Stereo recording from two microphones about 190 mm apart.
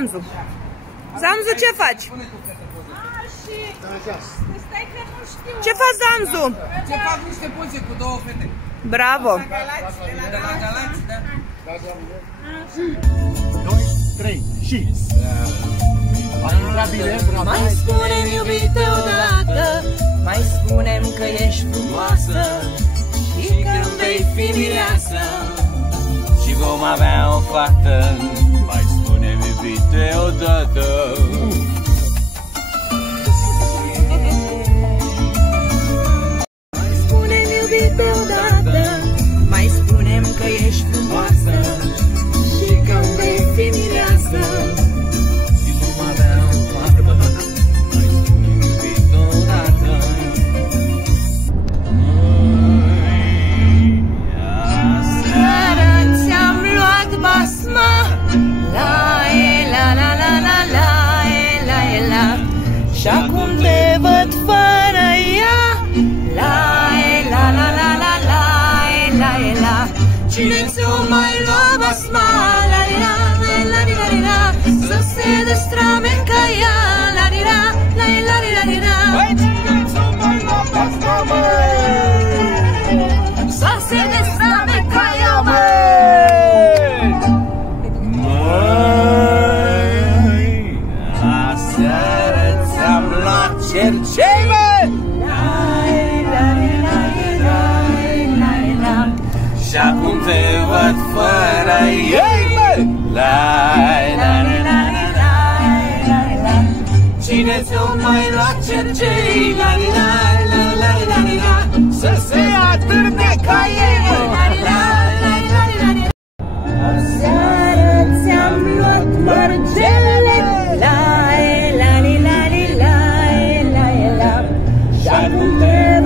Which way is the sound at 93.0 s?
10° right (ahead or behind).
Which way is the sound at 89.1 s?
10° right (ahead or behind).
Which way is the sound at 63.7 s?
Centre (ahead or behind).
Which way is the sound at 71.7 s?
Centre (ahead or behind).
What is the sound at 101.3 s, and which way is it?
Music, 10° right (ahead or behind).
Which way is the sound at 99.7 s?
15° right (ahead or behind).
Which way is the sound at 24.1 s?
Centre (ahead or behind).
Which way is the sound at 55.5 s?
Centre (ahead or behind).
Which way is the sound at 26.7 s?
Centre (ahead or behind).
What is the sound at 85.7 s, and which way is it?
Music, 15° right (ahead or behind).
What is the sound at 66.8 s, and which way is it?
Music, centre (ahead or behind).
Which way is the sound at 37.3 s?
15° right (ahead or behind).